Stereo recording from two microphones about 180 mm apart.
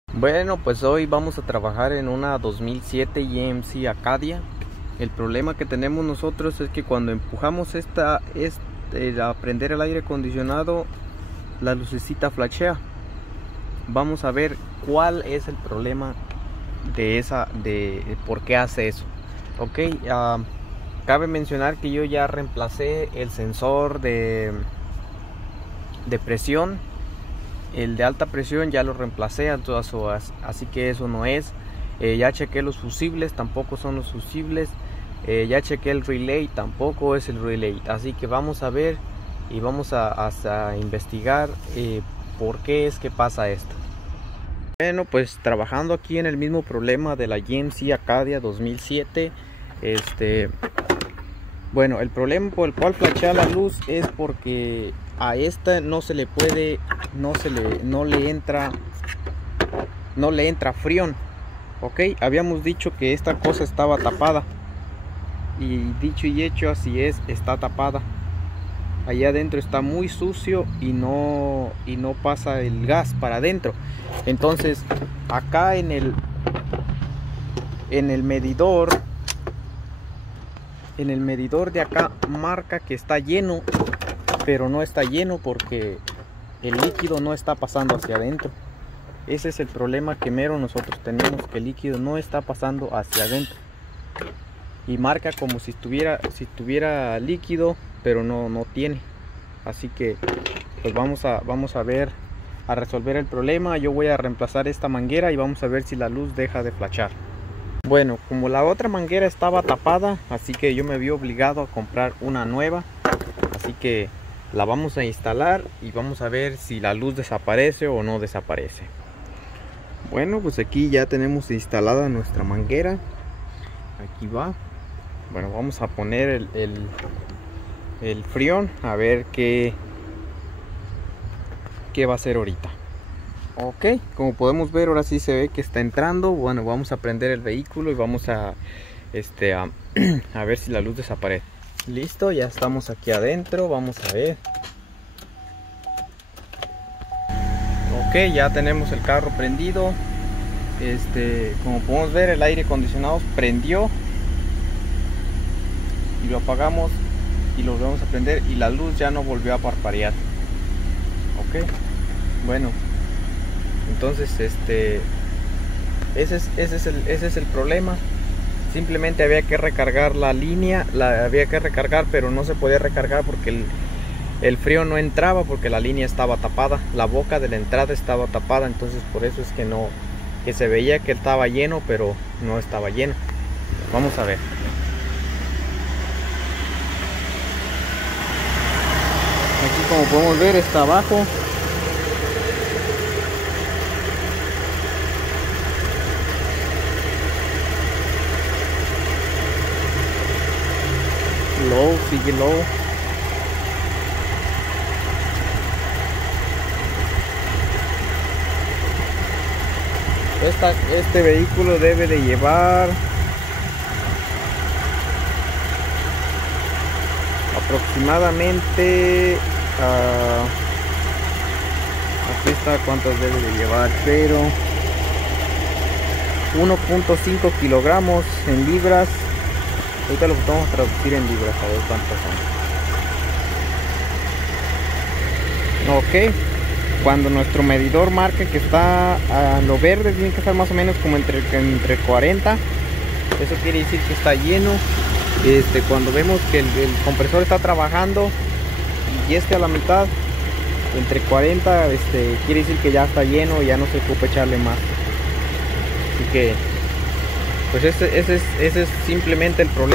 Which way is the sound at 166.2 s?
20° left (ahead or behind).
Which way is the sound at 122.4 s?
Centre (ahead or behind).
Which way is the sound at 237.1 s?
5° right (ahead or behind).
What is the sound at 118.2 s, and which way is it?
Speech, centre (ahead or behind).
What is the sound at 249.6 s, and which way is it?
Speech, 10° right (ahead or behind).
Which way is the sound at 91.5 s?
Centre (ahead or behind).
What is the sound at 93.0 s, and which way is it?
Speech, 10° right (ahead or behind).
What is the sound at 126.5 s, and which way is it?
Speech, 20° left (ahead or behind).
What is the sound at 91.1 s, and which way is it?
Speech, 20° right (ahead or behind).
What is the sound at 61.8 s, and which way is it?
Speech, centre (ahead or behind).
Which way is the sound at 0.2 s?
10° right (ahead or behind).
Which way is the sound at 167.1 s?
5° left (ahead or behind).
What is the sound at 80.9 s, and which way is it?
Speech, 15° left (ahead or behind).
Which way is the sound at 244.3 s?
5° left (ahead or behind).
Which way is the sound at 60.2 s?
20° left (ahead or behind).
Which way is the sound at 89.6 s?
5° left (ahead or behind).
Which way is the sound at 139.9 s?
15° left (ahead or behind).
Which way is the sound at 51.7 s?
10° left (ahead or behind).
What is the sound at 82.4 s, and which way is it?
Speech, 5° left (ahead or behind).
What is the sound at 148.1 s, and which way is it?
Speech, centre (ahead or behind).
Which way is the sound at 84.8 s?
25° left (ahead or behind).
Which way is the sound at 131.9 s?
5° right (ahead or behind).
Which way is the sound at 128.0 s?
5° left (ahead or behind).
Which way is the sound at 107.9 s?
25° left (ahead or behind).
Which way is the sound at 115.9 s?
10° left (ahead or behind).